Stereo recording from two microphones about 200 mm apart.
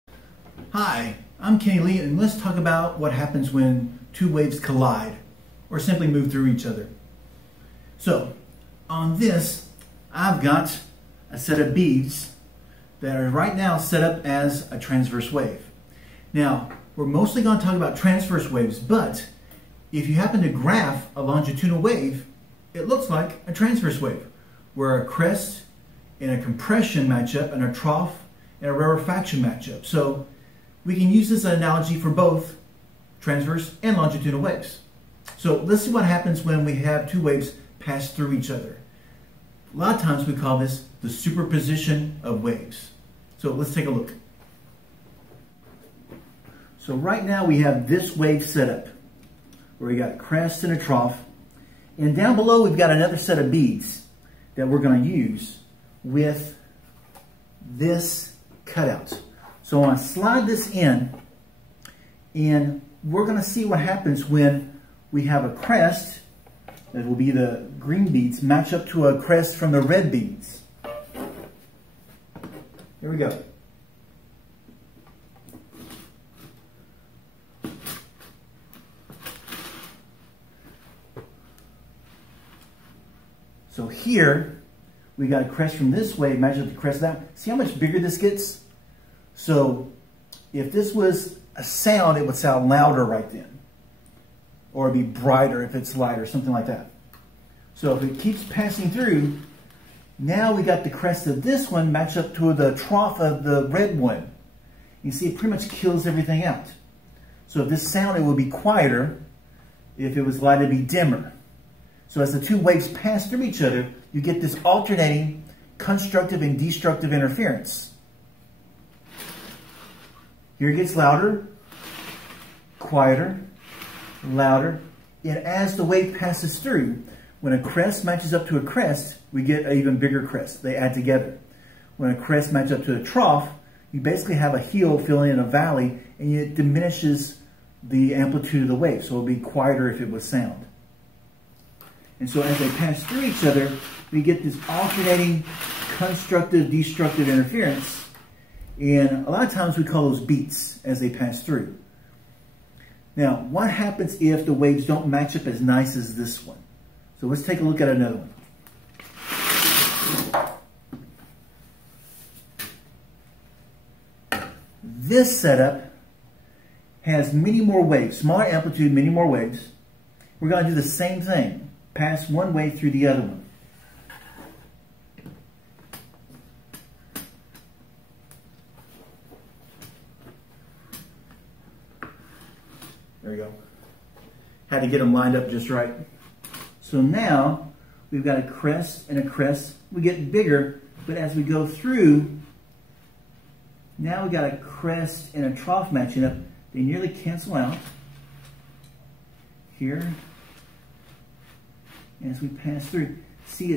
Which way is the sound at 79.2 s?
5° left (ahead or behind).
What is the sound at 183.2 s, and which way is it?
Speech, 20° left (ahead or behind).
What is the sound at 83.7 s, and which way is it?
Speech, 15° left (ahead or behind).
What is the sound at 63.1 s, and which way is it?
Speech, 15° left (ahead or behind).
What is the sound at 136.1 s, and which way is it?
Speech, 10° left (ahead or behind).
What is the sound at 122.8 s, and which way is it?
Speech, 15° left (ahead or behind).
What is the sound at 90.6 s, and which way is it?
Speech, 15° left (ahead or behind).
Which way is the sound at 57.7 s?
15° left (ahead or behind).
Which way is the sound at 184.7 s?
20° left (ahead or behind).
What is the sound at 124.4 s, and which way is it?
Speech, 15° left (ahead or behind).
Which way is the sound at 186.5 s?
15° left (ahead or behind).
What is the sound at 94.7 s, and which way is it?
Speech, 15° left (ahead or behind).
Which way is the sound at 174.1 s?
10° left (ahead or behind).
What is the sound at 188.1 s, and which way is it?
Speech, 10° left (ahead or behind).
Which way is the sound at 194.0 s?
15° left (ahead or behind).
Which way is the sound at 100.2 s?
15° left (ahead or behind).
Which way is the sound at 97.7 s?
15° left (ahead or behind).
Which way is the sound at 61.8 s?
15° left (ahead or behind).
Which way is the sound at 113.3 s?
15° left (ahead or behind).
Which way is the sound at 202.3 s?
15° left (ahead or behind).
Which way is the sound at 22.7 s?
Centre (ahead or behind).